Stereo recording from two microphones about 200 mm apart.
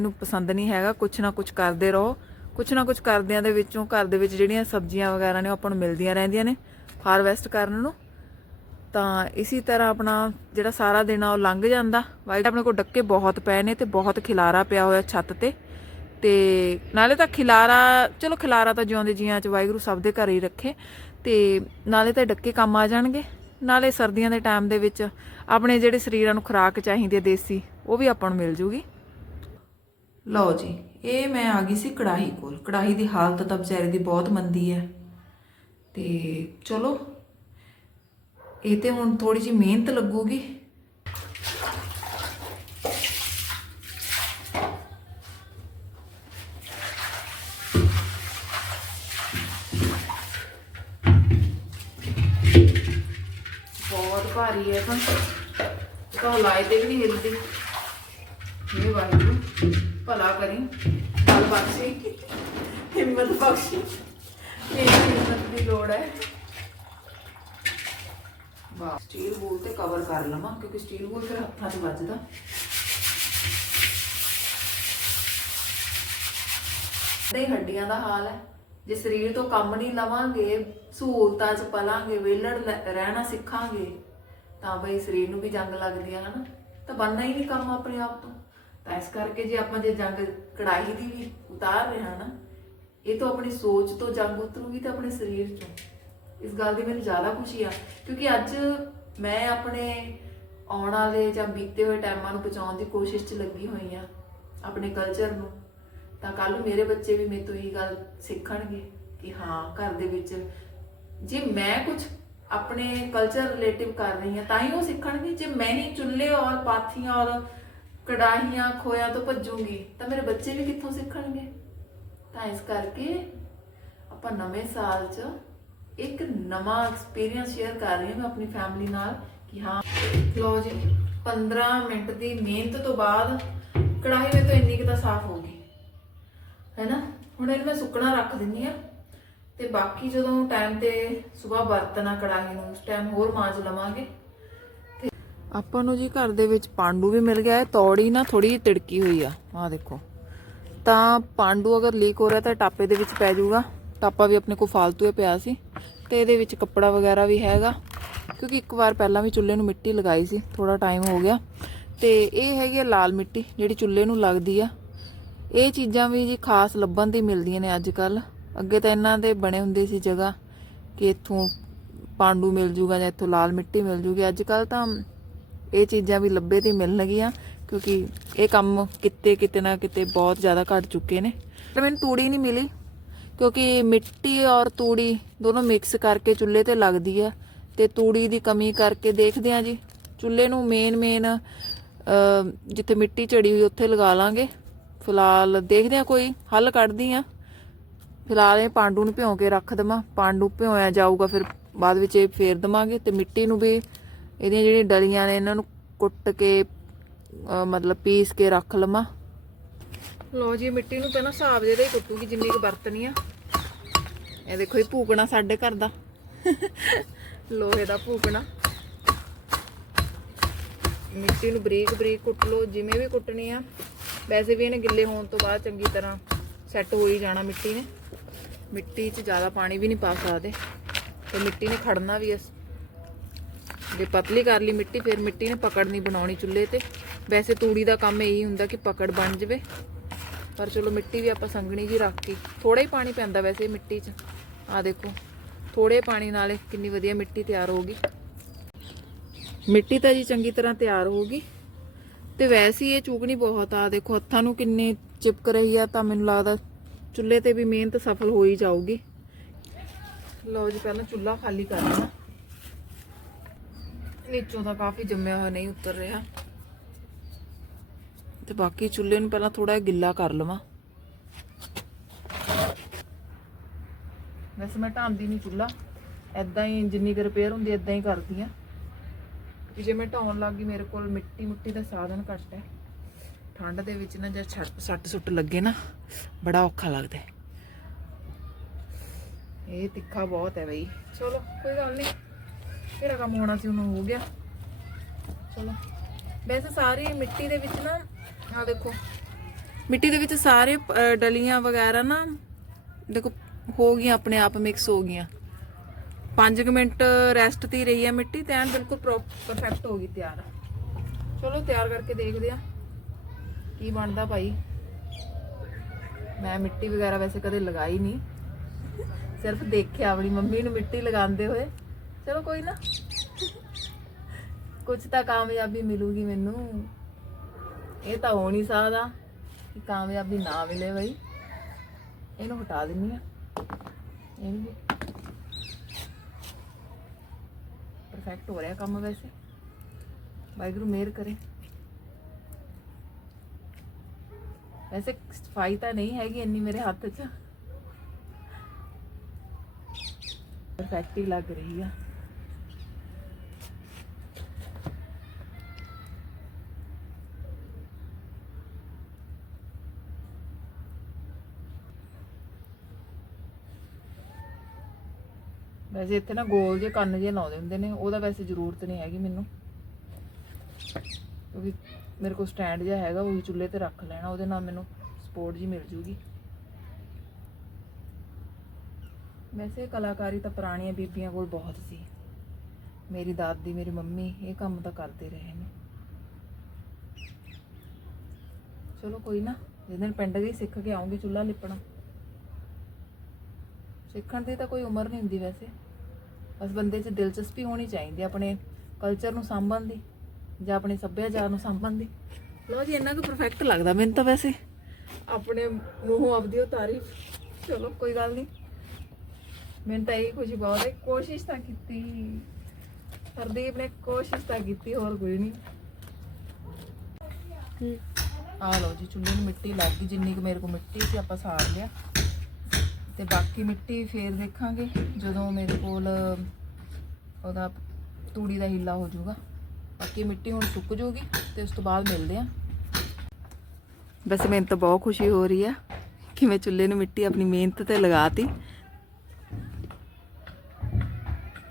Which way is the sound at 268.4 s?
40° right (ahead or behind).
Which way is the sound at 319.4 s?
20° right (ahead or behind).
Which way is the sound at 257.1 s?
40° right (ahead or behind).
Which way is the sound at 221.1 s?
45° right (ahead or behind).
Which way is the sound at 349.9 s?
35° left (ahead or behind).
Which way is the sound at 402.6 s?
55° right (ahead or behind).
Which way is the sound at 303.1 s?
50° right (ahead or behind).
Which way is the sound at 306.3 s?
60° right (ahead or behind).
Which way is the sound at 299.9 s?
45° right (ahead or behind).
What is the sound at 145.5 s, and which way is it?
Speech, 20° right (ahead or behind).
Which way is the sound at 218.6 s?
15° right (ahead or behind).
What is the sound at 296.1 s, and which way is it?
A woman's voice, 45° right (ahead or behind).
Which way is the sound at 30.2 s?
Centre (ahead or behind).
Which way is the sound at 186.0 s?
20° right (ahead or behind).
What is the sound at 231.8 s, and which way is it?
Speech, 45° right (ahead or behind).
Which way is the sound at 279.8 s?
50° right (ahead or behind).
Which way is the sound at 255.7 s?
20° right (ahead or behind).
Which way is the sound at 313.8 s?
40° right (ahead or behind).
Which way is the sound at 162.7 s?
15° right (ahead or behind).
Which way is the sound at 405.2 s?
60° right (ahead or behind).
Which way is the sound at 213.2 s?
10° right (ahead or behind).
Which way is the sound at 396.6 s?
25° right (ahead or behind).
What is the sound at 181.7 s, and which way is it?
A woman's voice, 15° right (ahead or behind).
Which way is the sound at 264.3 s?
35° right (ahead or behind).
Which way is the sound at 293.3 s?
50° right (ahead or behind).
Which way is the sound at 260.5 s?
50° right (ahead or behind).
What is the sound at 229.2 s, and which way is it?
Speech, 45° right (ahead or behind).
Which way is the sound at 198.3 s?
20° right (ahead or behind).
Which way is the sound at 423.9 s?
25° right (ahead or behind).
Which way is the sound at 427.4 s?
25° right (ahead or behind).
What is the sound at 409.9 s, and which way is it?
A woman's voice, 45° right (ahead or behind).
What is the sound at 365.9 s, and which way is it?
Speech, 30° right (ahead or behind).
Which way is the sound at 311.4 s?
35° right (ahead or behind).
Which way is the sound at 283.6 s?
55° right (ahead or behind).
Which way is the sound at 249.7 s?
40° right (ahead or behind).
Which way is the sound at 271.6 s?
20° right (ahead or behind).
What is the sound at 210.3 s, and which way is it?
Speech, 55° right (ahead or behind).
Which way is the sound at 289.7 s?
45° right (ahead or behind).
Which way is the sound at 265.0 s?
50° right (ahead or behind).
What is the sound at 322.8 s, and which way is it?
Chicken, 35° left (ahead or behind).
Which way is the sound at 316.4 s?
20° right (ahead or behind).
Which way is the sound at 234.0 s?
50° right (ahead or behind).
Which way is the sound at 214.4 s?
55° right (ahead or behind).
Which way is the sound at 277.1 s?
25° right (ahead or behind).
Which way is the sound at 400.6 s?
30° right (ahead or behind).